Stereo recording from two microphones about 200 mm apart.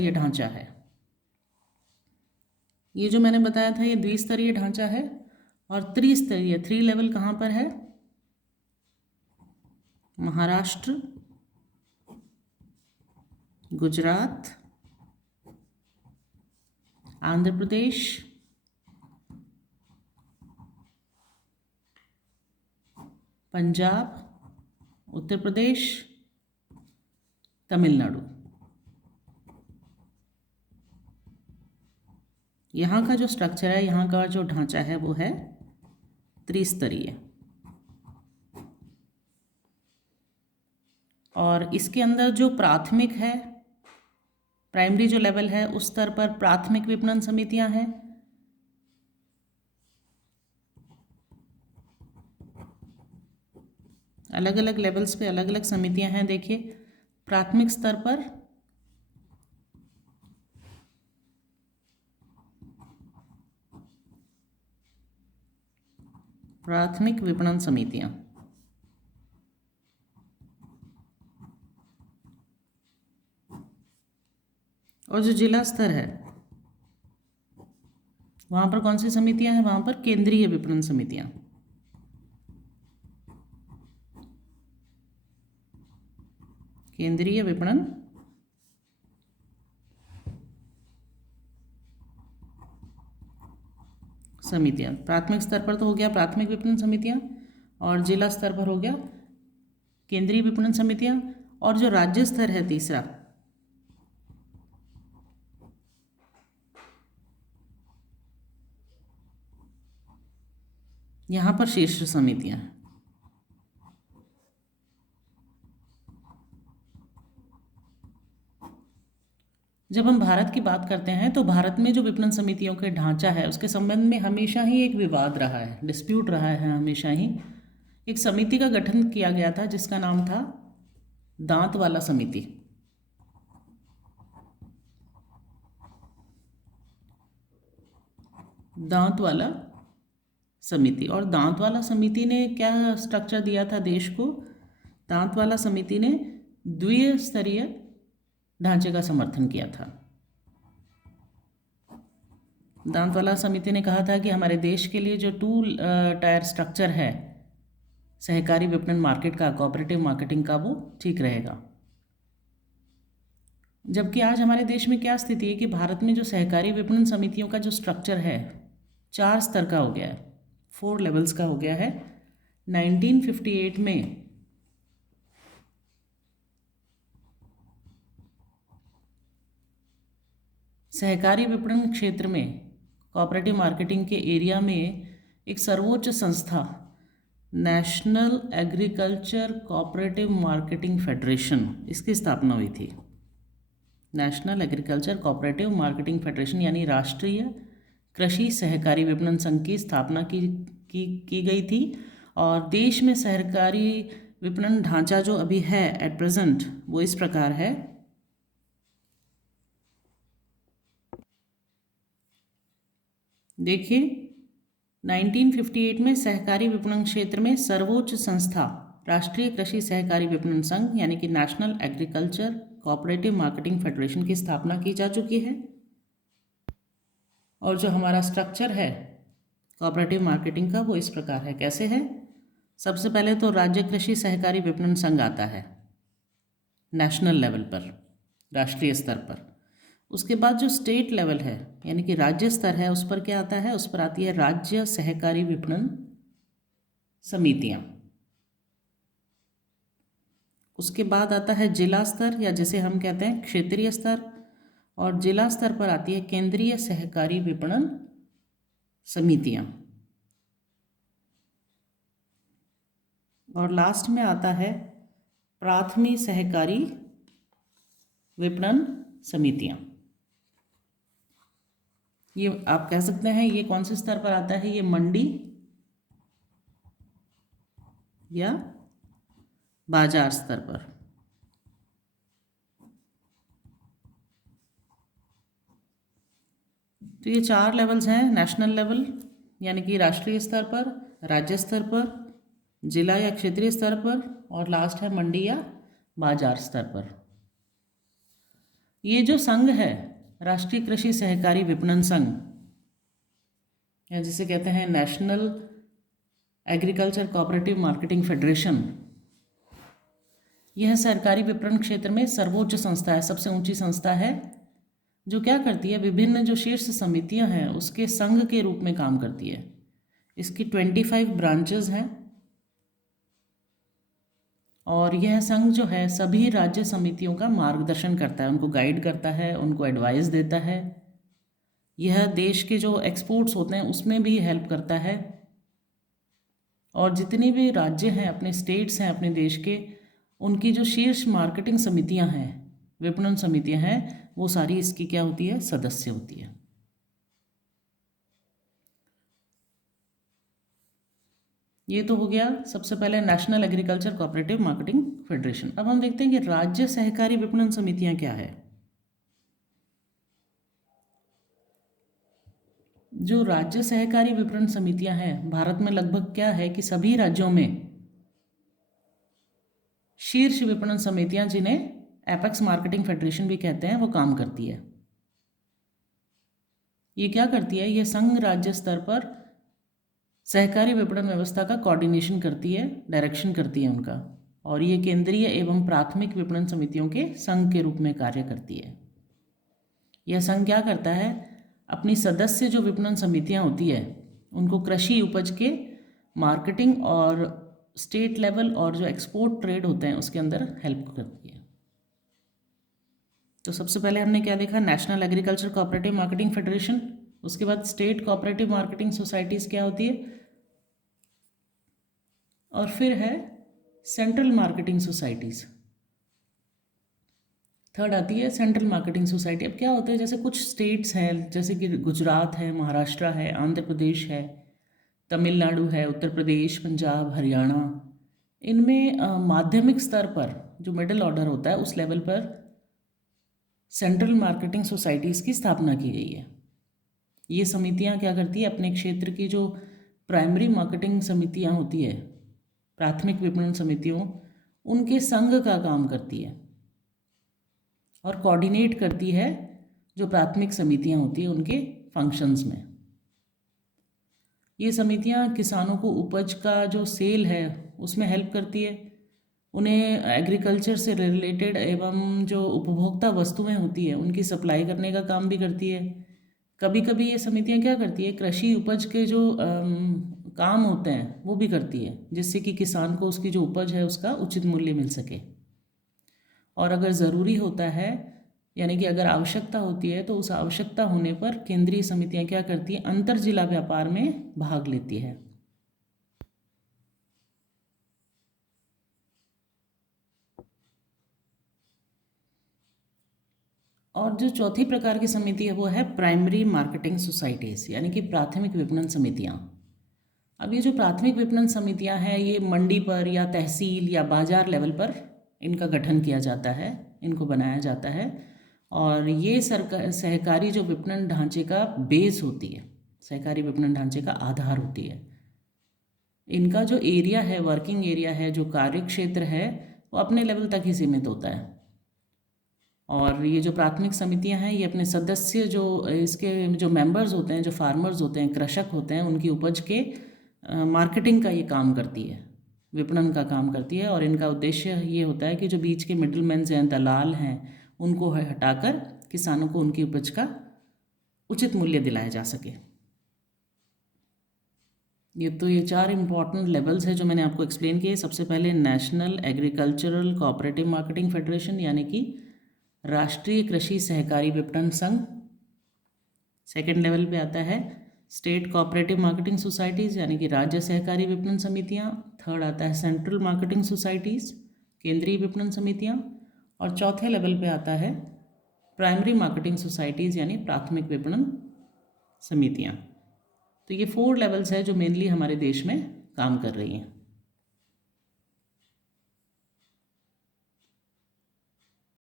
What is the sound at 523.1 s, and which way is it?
A woman's voice, 55° right (ahead or behind).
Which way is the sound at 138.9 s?
60° right (ahead or behind).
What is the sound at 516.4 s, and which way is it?
A woman's voice, 55° right (ahead or behind).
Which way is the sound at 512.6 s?
55° right (ahead or behind).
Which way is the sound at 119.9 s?
60° right (ahead or behind).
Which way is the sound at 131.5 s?
60° right (ahead or behind).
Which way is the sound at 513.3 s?
55° right (ahead or behind).